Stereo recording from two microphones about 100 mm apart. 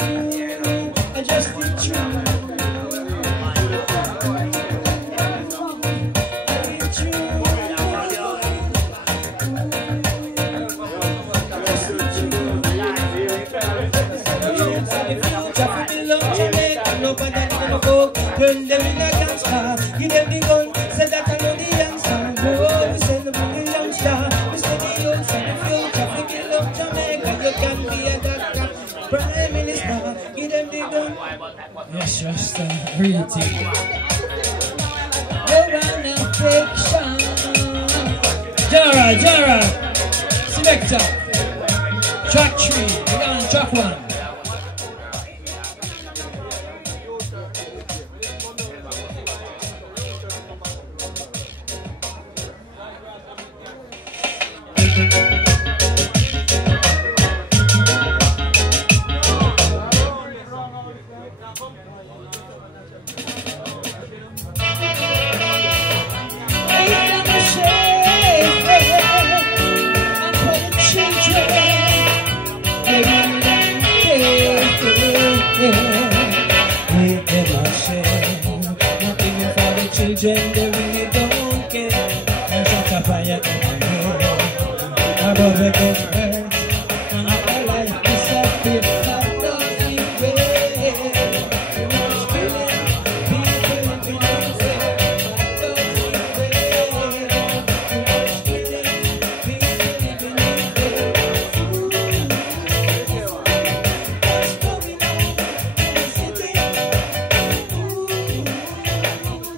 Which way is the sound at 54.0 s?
20° right (ahead or behind).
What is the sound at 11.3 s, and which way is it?
Music, 20° right (ahead or behind).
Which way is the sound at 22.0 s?
15° right (ahead or behind).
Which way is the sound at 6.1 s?
20° right (ahead or behind).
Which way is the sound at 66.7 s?
15° right (ahead or behind).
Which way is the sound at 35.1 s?
15° right (ahead or behind).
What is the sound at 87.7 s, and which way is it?
Music, 15° right (ahead or behind).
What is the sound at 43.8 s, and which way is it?
Music, 15° right (ahead or behind).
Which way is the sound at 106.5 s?
15° right (ahead or behind).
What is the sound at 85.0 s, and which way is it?
Music, 15° right (ahead or behind).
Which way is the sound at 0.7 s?
20° right (ahead or behind).